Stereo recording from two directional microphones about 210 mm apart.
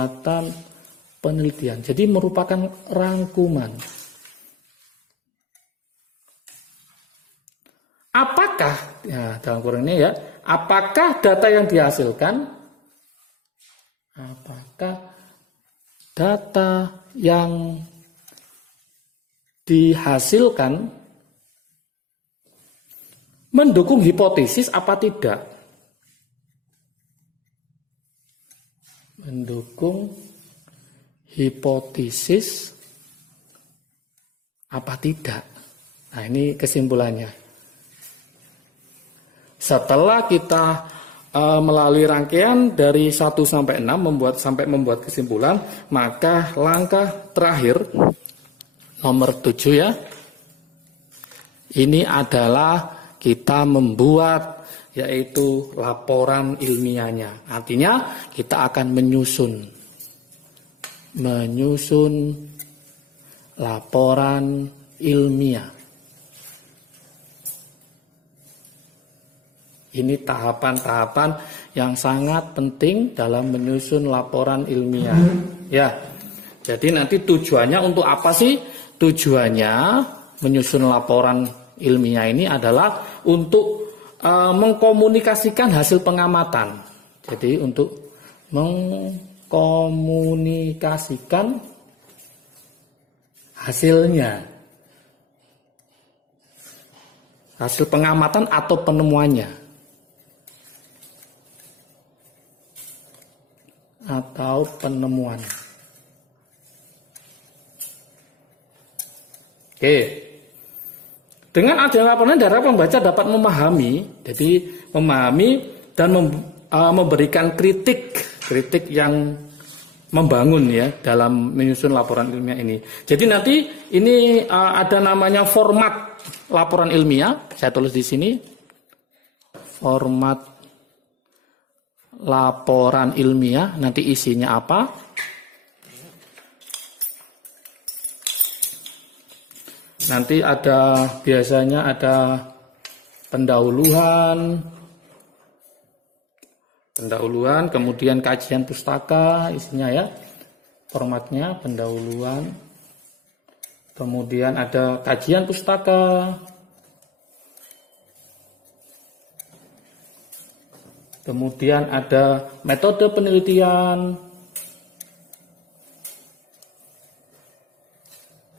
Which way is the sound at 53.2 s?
45° left (ahead or behind).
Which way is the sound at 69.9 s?
45° left (ahead or behind).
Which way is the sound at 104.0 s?
45° left (ahead or behind).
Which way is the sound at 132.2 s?
45° left (ahead or behind).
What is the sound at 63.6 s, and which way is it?
Speech, 45° left (ahead or behind).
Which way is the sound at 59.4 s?
40° left (ahead or behind).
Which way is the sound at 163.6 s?
35° left (ahead or behind).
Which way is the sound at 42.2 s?
35° left (ahead or behind).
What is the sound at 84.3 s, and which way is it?
Speech, 55° left (ahead or behind).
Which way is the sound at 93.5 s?
45° left (ahead or behind).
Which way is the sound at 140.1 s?
50° left (ahead or behind).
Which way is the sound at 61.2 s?
45° left (ahead or behind).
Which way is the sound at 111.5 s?
50° left (ahead or behind).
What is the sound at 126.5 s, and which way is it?
Speech, 45° left (ahead or behind).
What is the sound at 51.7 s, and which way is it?
Speech, 40° left (ahead or behind).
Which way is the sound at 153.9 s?
40° left (ahead or behind).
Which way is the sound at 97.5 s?
50° left (ahead or behind).